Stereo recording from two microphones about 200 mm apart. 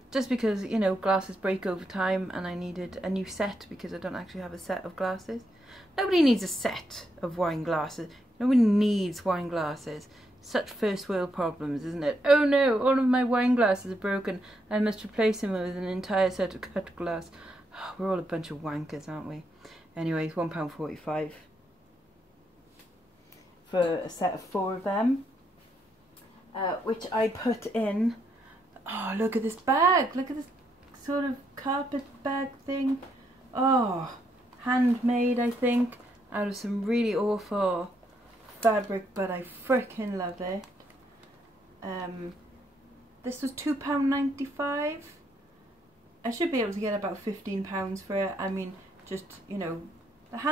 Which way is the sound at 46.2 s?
15° right (ahead or behind).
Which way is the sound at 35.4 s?
10° right (ahead or behind).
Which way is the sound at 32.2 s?
20° right (ahead or behind).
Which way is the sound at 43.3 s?
10° right (ahead or behind).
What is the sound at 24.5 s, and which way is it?
Speech, 5° left (ahead or behind).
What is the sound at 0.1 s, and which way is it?
Speech, centre (ahead or behind).